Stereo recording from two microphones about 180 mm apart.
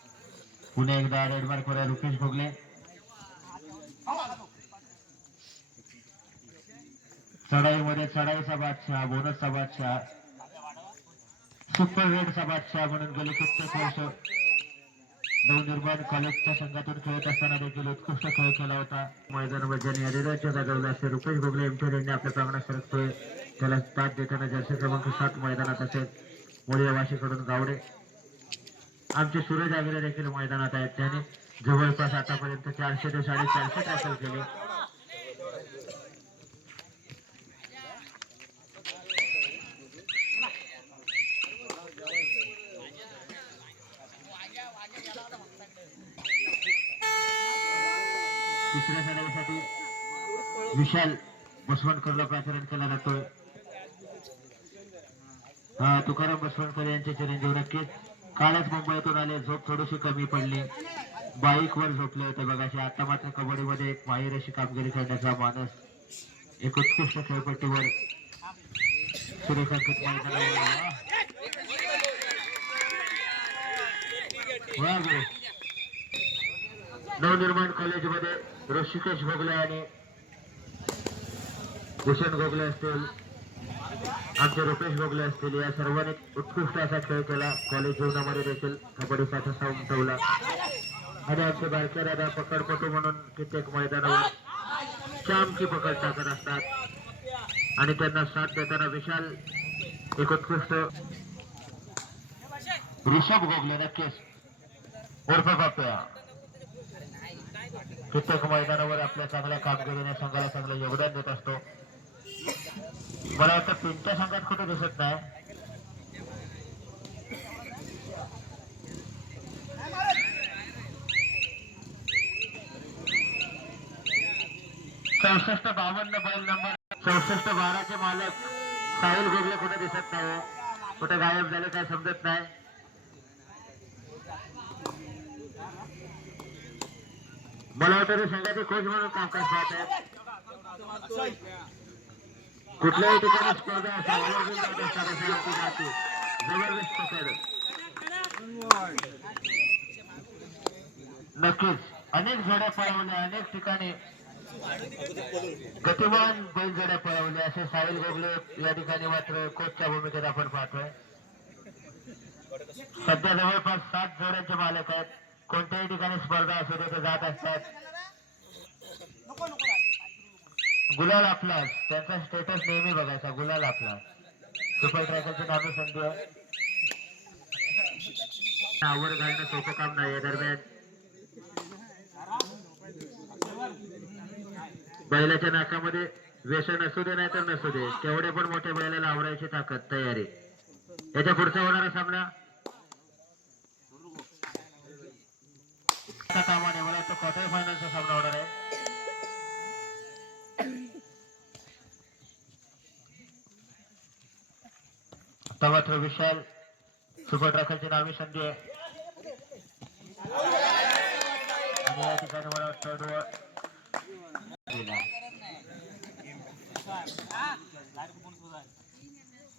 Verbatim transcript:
पुन्हा एकदा red mark वर रुपेश भोगले. चढाई मध्ये चढाईचा बादशाह, बोनसचा बादशाह, सुपर रेडचा बादशाह म्हणून गेले कित्येक वर्ष नवनिर्माण कॉलेजच्या संघातून खेळत असताना देखील उत्कृष्ट खेळ केला होता. मैदानामध्ये ज्यांनी अधिराज्य जागवले असे रुपेश भोगले एमटीआरने आपल्या प्रांगणात सरकतोय. त्याला साथ देताना जर्सी क्रमांक सात मैदानात असेल मोळीवाशीकडून गावडे. आमचे सूरज आगरे देखील मैदानात आहेत. त्याने जवळपास आतापर्यंत चारशे ते साडेचारशे टॅकल केले. तिसऱ्या चढाईसाठी विशाल बसवणकरला प्राचारण केला जातोय. हा तुकाराम बसवणकर यांचे चिरंजीव नक्कीच कालच मुंबईतून आले. झोप थोडीशी कमी पडली, बाईक वर झोपले होते बघाशी. आता मात्र कबड्डीमध्ये एक माहीर अशी कामगिरी करण्याचा मानस, एक उत्कृष्ट खेळपट्टीवर सुरेखांकित मैदानावर. नवनिर्माण कॉलेजमध्ये ऋषिकेश भोगले आणि भूषण भोगले असतील, आमचे रुपेश भोगले असतील, या सर्वांनी उत्कृष्ट असा खेळ केला. कॉलेज जीवनामध्ये देखील कबड्डीचा ठसा उमटवला. आणि आमचे बारके दादा पकडपटू म्हणून कित्येक मैदानावर चामची पकड टाकत असतात आणि त्यांना साथ देताना विशाल एक उत्कृष्ट ऋषभ भोगले नक्कीच उर्फ बाप्या कित्येक मैदानावर आपल्या चांगल्या कामगिरीने संघाला चांगलं योगदान देत असतो. मला आता पिंच्या संघात कुठे दिसत नाही. चौसष्ट बावन्न बैल नंबर चौसष्ट बाराचे मालक साहिल भोगले कुठे दिसत नाही. कुठे गायब झाले काय समजत नाही. मला वाटतं संघाचे कोच म्हणून कामकाज पाहत आहेत. कुठल्याही ठिकाणी स्पर्धा जबरदस्त पकड नक्कीच. अनेक जोड्या पळवल्या, अनेक ठिकाणी गतिमान बैलजोड्या पळवल्या असे साहिल भोगले या ठिकाणी मात्र कोचच्या भूमिकेत आपण पाहतोय. सध्या जवळपास सात जोड्यांचे मालक आहेत. कोणत्याही ठिकाणी स्पर्धा असू दे ते जात असतात. गुलाल आपला त्यांचा स्टेटस नेहमी बघायचा. गुलाल आपला सुपर ट्रॅकरची नावे संधी आहे. आवर घालणं सोपं काम नाही. दरम्यान बैलाच्या नाकामध्ये व्यसन असू दे नाही तर नसू दे, तेवढे पण मोठ्या बैलाला आवरायची ताकद तयारी. याच्या पुढचा होणारा सामना कामाने मला तो क्वार्टर फायनलचा सामना होणार आहे. आता मात्र विशाल सुपर ट्रॅकरची नावी संधी आहे आणि या ठिकाणी मला वाटतं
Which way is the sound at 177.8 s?
40° left (ahead or behind).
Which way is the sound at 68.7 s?
75° left (ahead or behind).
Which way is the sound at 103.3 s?
55° left (ahead or behind).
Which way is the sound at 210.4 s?
55° left (ahead or behind).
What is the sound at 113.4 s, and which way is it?
A man's voice, 45° left (ahead or behind).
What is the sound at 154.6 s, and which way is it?
A man's voice, 70° left (ahead or behind).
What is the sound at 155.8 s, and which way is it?
A man's voice, 45° left (ahead or behind).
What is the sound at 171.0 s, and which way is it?
A man's voice, 45° left (ahead or behind).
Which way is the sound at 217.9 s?
25° left (ahead or behind).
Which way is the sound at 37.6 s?
60° left (ahead or behind).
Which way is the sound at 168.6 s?
65° left (ahead or behind).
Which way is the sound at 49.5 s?
65° left (ahead or behind).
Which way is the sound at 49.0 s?
40° left (ahead or behind).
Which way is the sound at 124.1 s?
65° left (ahead or behind).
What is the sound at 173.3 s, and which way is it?
A man's voice, 45° left (ahead or behind).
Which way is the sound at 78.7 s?
10° right (ahead or behind).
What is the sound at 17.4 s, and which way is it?
A man's voice, 35° left (ahead or behind).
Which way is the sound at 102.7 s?
75° left (ahead or behind).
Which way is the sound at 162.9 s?
40° left (ahead or behind).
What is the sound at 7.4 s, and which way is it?
A man's voice, 40° left (ahead or behind).